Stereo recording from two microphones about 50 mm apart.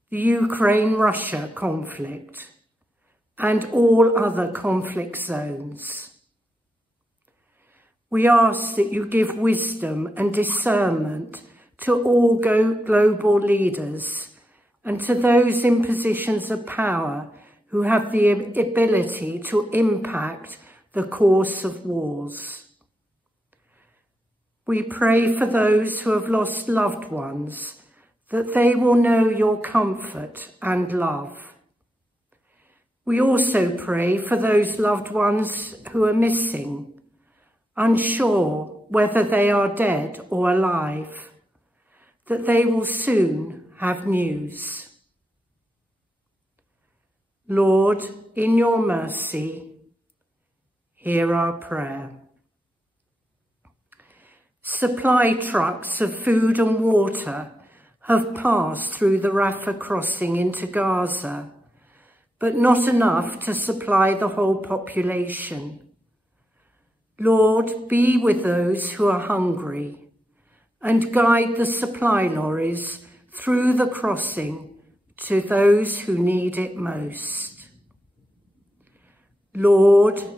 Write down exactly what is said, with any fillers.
the Ukraine-Russia conflict, and all other conflict zones. We ask that you give wisdom and discernment to all global leaders and to those in positions of power who have the ability to impact the course of wars. We pray for those who have lost loved ones, that they will know your comfort and love. We also pray for those loved ones who are missing, unsure whether they are dead or alive, that they will soon have news. Lord, in your mercy, hear our prayer. Supply trucks of food and water have passed through the Rafah crossing into Gaza, but not enough to supply the whole population. Lord, be with those who are hungry and guide the supply lorries through the crossing to those who need it most. Lord,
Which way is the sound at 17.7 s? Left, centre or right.
Right.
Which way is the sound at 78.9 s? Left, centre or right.
Right.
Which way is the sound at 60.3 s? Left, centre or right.
Right.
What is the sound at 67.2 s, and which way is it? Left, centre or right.
Speech, right.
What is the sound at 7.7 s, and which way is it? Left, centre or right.
A man's voice, right.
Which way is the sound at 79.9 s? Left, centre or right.
Right.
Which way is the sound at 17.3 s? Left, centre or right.
Right.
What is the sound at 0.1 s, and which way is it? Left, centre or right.
A man's voice, right.